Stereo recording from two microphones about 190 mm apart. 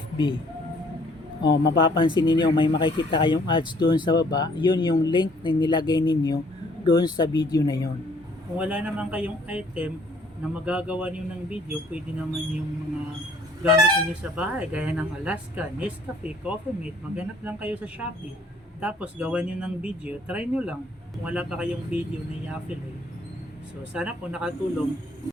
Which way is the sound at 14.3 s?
5° right (ahead or behind).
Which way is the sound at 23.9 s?
5° right (ahead or behind).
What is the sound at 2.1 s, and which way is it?
Speech, 25° left (ahead or behind).